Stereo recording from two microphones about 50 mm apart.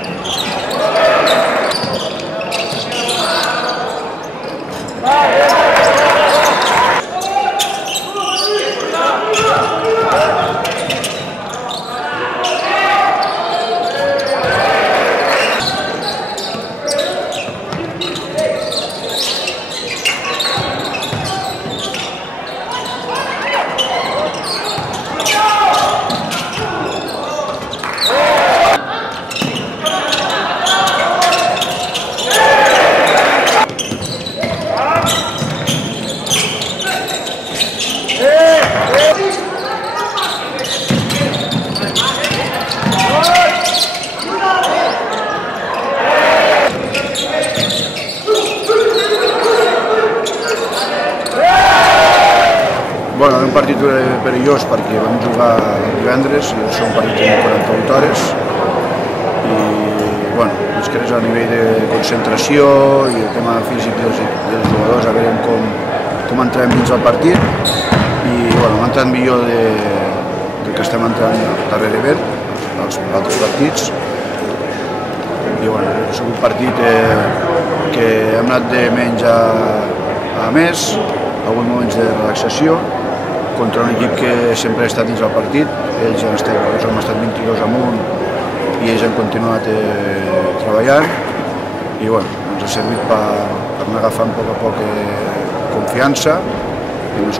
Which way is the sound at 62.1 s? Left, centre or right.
Centre.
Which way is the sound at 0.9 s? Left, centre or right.
Left.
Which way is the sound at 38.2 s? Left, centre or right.
Right.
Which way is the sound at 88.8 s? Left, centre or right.
Centre.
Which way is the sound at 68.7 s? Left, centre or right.
Centre.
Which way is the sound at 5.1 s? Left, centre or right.
Right.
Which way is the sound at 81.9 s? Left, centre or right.
Centre.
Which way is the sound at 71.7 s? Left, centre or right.
Centre.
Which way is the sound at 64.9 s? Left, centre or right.
Centre.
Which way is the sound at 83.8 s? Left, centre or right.
Centre.